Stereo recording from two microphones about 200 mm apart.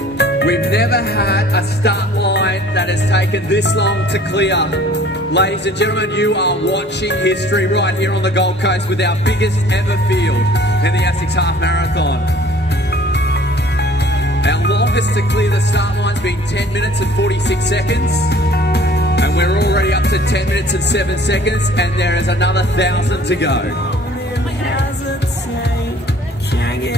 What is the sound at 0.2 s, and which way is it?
Music, 55° left (ahead or behind).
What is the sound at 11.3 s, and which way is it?
Music, 60° left (ahead or behind).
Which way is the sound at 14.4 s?
60° left (ahead or behind).